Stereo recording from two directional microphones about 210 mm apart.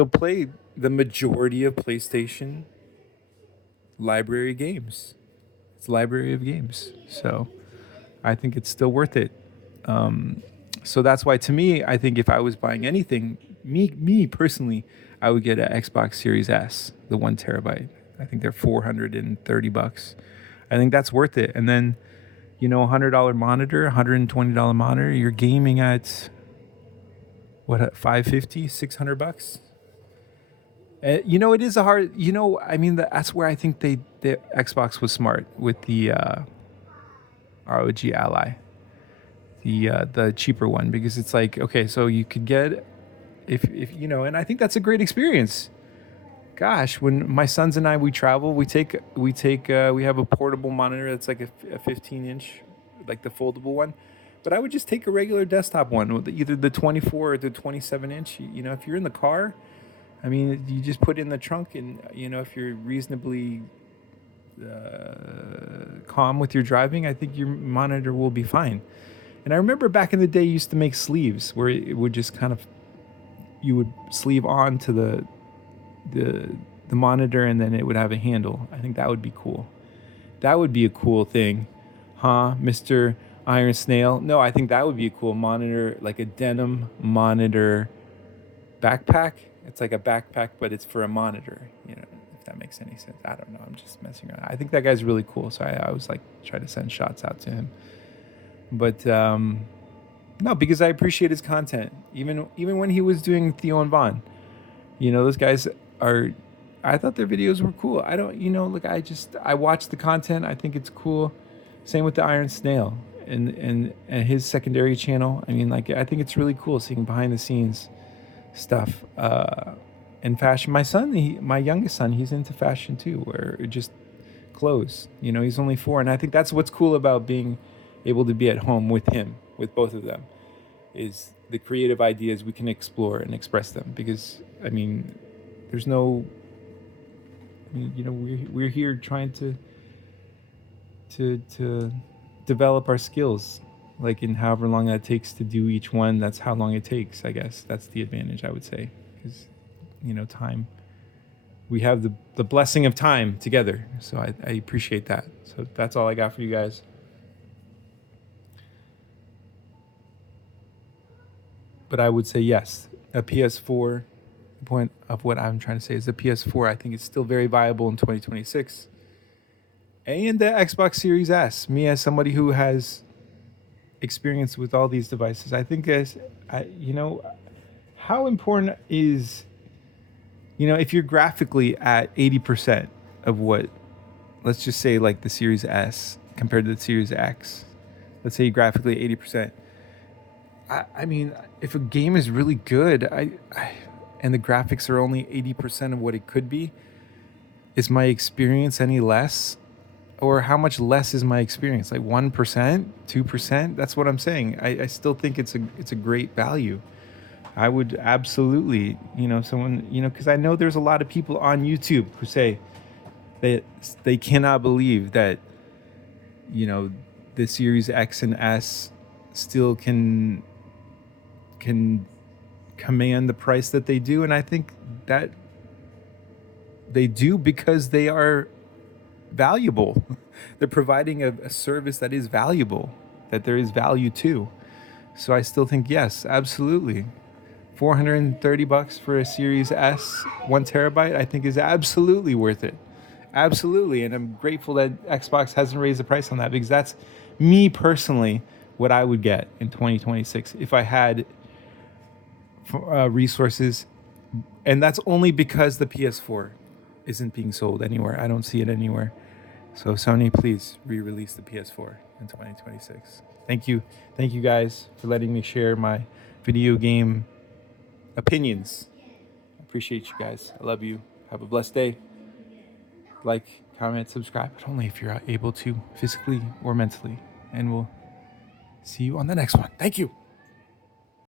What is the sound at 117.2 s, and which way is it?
Speech, 35° left (ahead or behind).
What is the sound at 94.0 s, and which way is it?
A man's voice, 30° left (ahead or behind).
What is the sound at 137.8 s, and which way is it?
Speech, 25° left (ahead or behind).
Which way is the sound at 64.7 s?
45° left (ahead or behind).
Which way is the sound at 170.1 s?
40° left (ahead or behind).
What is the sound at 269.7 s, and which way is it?
Speech, 30° left (ahead or behind).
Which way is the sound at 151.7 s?
40° left (ahead or behind).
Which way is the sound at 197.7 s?
45° left (ahead or behind).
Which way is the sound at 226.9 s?
50° left (ahead or behind).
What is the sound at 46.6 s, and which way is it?
Speech, 45° left (ahead or behind).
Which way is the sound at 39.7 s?
50° left (ahead or behind).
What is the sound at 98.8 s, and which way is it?
A man's voice, 35° left (ahead or behind).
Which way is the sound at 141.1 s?
30° left (ahead or behind).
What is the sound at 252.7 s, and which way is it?
Speech, 40° left (ahead or behind).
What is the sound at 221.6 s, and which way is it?
Speech, 45° left (ahead or behind).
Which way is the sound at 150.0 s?
40° left (ahead or behind).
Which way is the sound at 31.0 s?
50° left (ahead or behind).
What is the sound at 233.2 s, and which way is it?
Speech, 35° left (ahead or behind).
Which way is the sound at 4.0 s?
45° left (ahead or behind).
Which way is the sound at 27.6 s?
50° left (ahead or behind).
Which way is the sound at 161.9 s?
25° left (ahead or behind).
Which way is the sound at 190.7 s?
55° left (ahead or behind).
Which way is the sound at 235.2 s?
45° left (ahead or behind).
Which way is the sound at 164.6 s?
40° left (ahead or behind).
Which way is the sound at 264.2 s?
30° left (ahead or behind).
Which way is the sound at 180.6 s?
40° left (ahead or behind).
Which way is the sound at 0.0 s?
45° left (ahead or behind).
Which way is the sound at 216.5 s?
55° left (ahead or behind).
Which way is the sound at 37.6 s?
50° left (ahead or behind).